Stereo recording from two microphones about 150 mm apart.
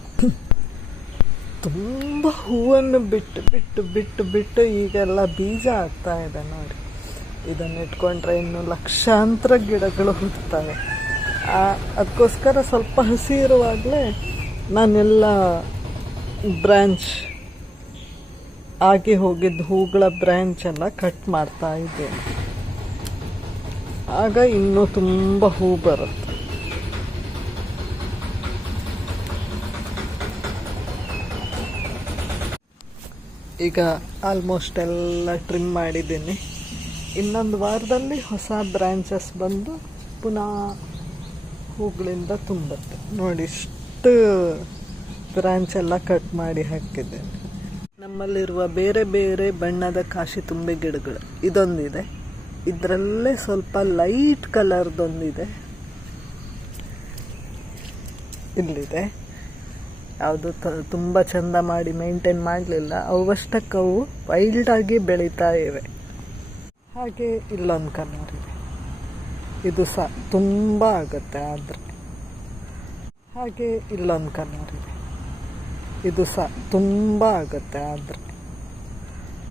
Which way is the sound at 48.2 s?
25° left (ahead or behind).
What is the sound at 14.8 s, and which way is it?
Speech, 15° left (ahead or behind).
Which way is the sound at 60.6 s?
15° left (ahead or behind).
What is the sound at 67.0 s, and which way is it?
Speech, 15° left (ahead or behind).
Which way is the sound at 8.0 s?
10° left (ahead or behind).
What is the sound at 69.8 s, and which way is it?
Speech, 10° left (ahead or behind).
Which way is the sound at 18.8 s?
Centre (ahead or behind).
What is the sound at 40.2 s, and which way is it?
Speech, 10° right (ahead or behind).